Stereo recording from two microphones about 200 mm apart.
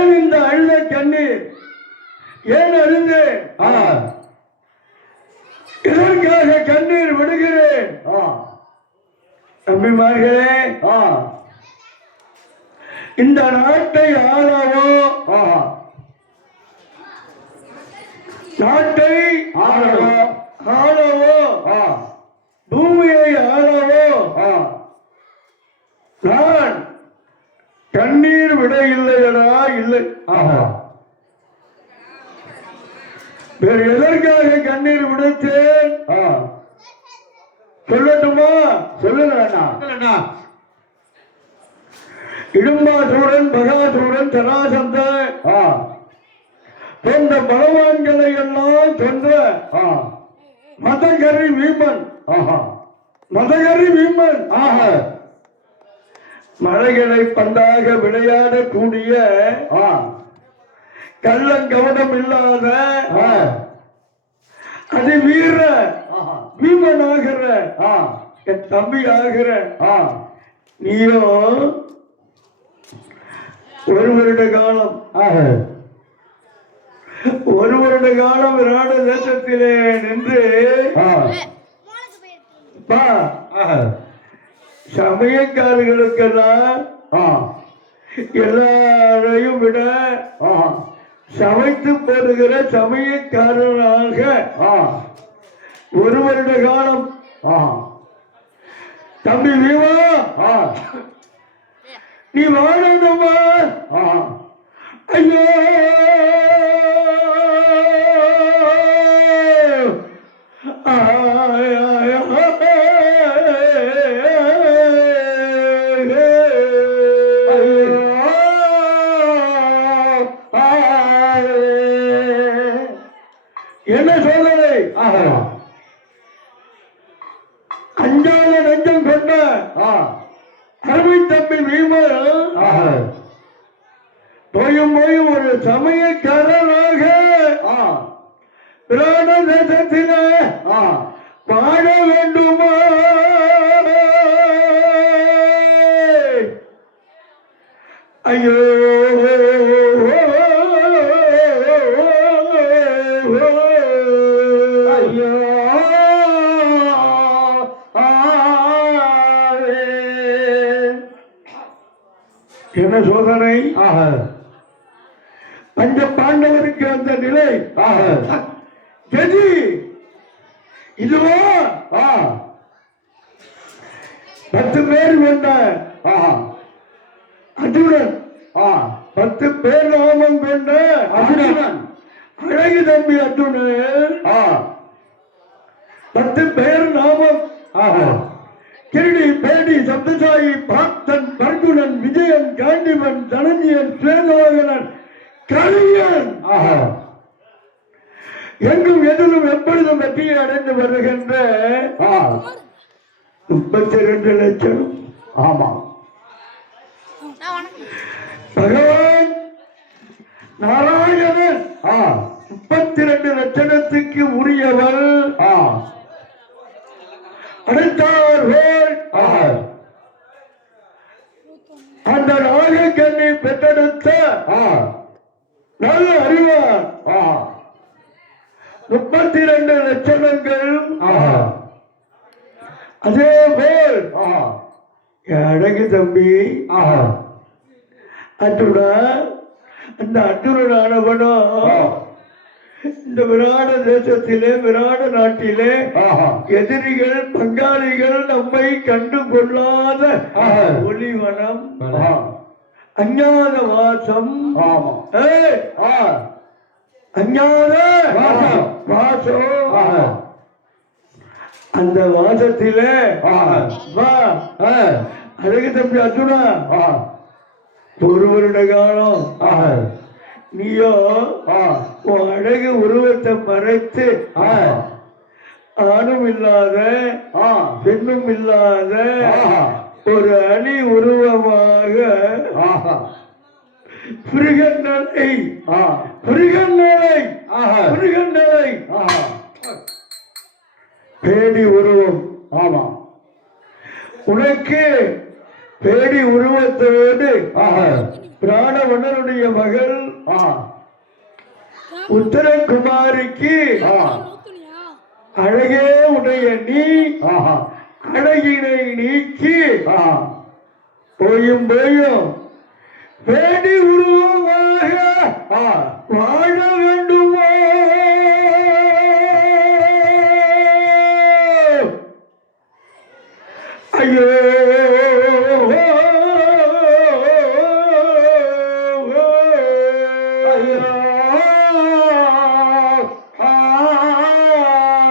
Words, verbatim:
இந்த அழுத கண்ணீர் ஏன் அழுந்தேன்? இதற்காக கண்ணீர் விடுகிறேன். தம்பிமார்களே, இந்த நாட்டை ஆளவோ நாட்டை ஆளவோ ஆளவோ பூமியை ஆளவோ நான் கண்ணீர் விட இல்லையடா இல்லை. வேறு எதற்காக கண்ணீர் விடுத்தேன் சொல்லட்டுமா? சொல்லுங்க. இடும்பாசூரன், பகாசூரன், சராசந்த போன்ற பலவான்களை எல்லாம் சொன்ன மதகரி வீமன் மதகரி வீமன் மலைகளை பந்தாக விளையாடக்கூடிய கள்ளங்கவனம் இல்லாத அது வீர வீமனாகிற என் தம்பி ஆகிற நீயோ ஒரு வருட காலம் ஒரு வருட காலம் விராட தேசத்திலே நின்று சமயக்காரர்களுக்கெல்லாம் எல்லாரையும் விட சமைத்து போடுகிற சமயக்காரராக ஒரு வருட காலம் தம்பி வீவா நீ வாழணுமா? ஐயோ என்ன சோதனை? அஞ்சாத நெஞ்சம் கொண்ட அருமை தம்பி வீமன் போயும் போயும் ஒரு சமயக்காரராக பிராண தேசத்தில வாழ வேண்டுமா? ஐயோ என்ன சோதனை? பஞ்ச பாண்டவருக்கு அந்த நிலை கதி இதுவா பத்து பேர் கொண்ட அர்ஜுனன் பத்து பேர் நாமம் கொண்ட அர்ஜுனன் அழகு தம்பி அர்ஜுனன் பத்து பேர் நாமம் கிருடி பேடி சப்தசாயி பார்த்தன் பர்குணன் விஜயன் காண்டிவன் தனஞ்சியன் சுவேதவாகனன் கலியன் எங்கும் எதிலும் எப்பொழுதும் வெற்றியை அடைந்து வருகின்ற முப்பத்தி இரண்டு லட்சம். ஆமா பகவான் நாராயணன் முப்பத்தி இரண்டு லட்சணத்துக்கு உரியவர். அடுத்தவர்கள் அந்த நாகக்கண்ணை பெற்றெடுத்த நல்ல அறிவார் முப்பத்தி இரண்டு லட்சணங்களும் அதே போல் அழகு தம்பி அர்ஜுனன் அந்த அர்ஜுனனானவனும் இந்த விராட தேசத்திலே விராட நாட்டிலே எதிரிகள் பங்காளிகள் நம்மை கண்டு கொள்ளாத ஒளிவனம் அஞ்ஞாத வாசம் அஞ்ஞாத வாசம் அந்த வாசத்திலே அழகு தம்பி அர்ஜுனா ஒரு வருட காலம் நீயோ அழகு உருவத்தை மறைத்து ஆணும் இல்லாத பெண்ணும் இல்லாத ஒரு அணி உருவமாக புரிகண்டலை புரிகண்டலை புரிகண்டலை பேடி உருவம். ஆமா உனக்கு பேடி உருவத்தோடு பிராணவனுடைய மகள் உத்தரகுமாரிக்கு அழகே உடைய நீ அழகினை நீக்கி போயும் போயும் பேடி உருவமாக வாழ வேண்டுமா? ஐயோ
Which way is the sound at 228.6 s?
60° left (ahead or behind).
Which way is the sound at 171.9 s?
60° left (ahead or behind).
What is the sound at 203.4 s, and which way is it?
A man's voice, 60° left (ahead or behind).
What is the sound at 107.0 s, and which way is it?
Music, 60° left (ahead or behind).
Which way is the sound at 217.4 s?
60° left (ahead or behind).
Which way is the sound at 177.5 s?
60° left (ahead or behind).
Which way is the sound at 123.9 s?
60° left (ahead or behind).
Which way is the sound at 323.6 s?
60° left (ahead or behind).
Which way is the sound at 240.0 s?
60° left (ahead or behind).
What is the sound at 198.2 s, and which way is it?
A man's voice, 60° left (ahead or behind).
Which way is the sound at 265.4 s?
60° left (ahead or behind).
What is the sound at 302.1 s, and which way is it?
A man's voice, 60° left (ahead or behind).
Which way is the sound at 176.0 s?
60° left (ahead or behind).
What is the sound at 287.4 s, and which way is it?
A man's voice, 60° left (ahead or behind).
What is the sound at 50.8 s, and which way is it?
A man's voice, 60° left (ahead or behind).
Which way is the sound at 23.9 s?
60° left (ahead or behind).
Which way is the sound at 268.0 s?
60° left (ahead or behind).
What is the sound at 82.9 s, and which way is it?
A man's voice, 60° left (ahead or behind).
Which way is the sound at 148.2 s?
60° left (ahead or behind).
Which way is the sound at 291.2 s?
60° left (ahead or behind).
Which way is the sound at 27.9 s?
60° left (ahead or behind).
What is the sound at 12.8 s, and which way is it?
A man's voice, 60° left (ahead or behind).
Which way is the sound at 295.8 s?
60° left (ahead or behind).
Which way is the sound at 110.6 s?
60° left (ahead or behind).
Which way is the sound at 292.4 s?
60° left (ahead or behind).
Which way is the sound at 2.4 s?
60° left (ahead or behind).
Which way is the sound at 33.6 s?
60° left (ahead or behind).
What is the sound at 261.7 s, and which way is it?
A man's voice, 60° left (ahead or behind).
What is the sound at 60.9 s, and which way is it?
A man's voice, 60° left (ahead or behind).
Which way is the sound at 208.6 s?
60° left (ahead or behind).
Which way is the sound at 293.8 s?
60° left (ahead or behind).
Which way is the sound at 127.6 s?
60° left (ahead or behind).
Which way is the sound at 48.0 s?
60° left (ahead or behind).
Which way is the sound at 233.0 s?
60° left (ahead or behind).